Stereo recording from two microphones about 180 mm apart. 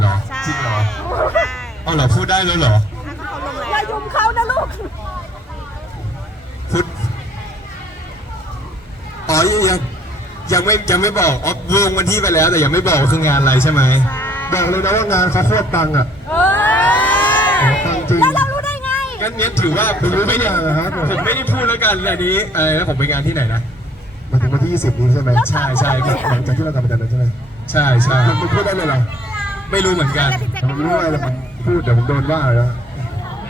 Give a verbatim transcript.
เหรอจริงเหรอเอาเหรอพูดได้แล้วเหรออย่ายุ่งเขานะลูกพูดอ๋อยังยังไม่ยังไม่บอกอ๋อวงวันที่ไปแล้วแต่ยังไม่บอกคืองานอะไรใช่ไหมบอกเลยนะว่างานเขาโคตรตังอ่ะแล้วเรารู้ได้ไงงั้นเนี้ยถือว่าผมไม่ได้ผมไม่ได้พูดแล้วกันอันนี้เออแล้วผมไปงานที่ไหนนะมาถึงวันที่ยี่สิบนี้ใช่ไหมใช่ใช่หลังจากที่เรากลับไปจากนั้นใช่ไหมใช่ใช่มันพูดได้เลยเหรอไม่รู้เหมือนกันผมรู้อะไรแต่มันพูดเดี๋ยวผมโดนว่าแล้ว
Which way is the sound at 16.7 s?
10° left (ahead or behind).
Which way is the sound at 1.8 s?
25° left (ahead or behind).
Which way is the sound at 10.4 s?
15° left (ahead or behind).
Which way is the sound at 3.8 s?
10° left (ahead or behind).